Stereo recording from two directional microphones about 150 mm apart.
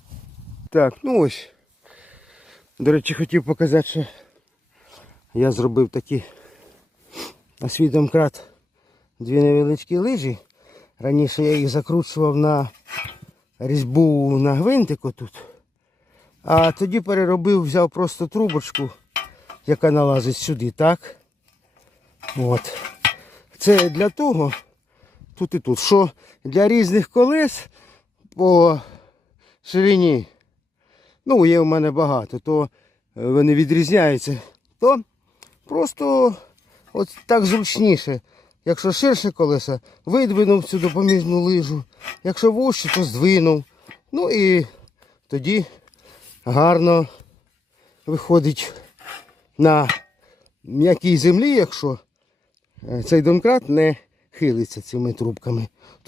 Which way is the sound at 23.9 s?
25° left (ahead or behind).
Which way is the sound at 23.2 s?
15° left (ahead or behind).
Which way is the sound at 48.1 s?
25° left (ahead or behind).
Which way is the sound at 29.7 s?
30° left (ahead or behind).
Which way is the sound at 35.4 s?
20° left (ahead or behind).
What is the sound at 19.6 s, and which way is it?
Speech, 20° left (ahead or behind).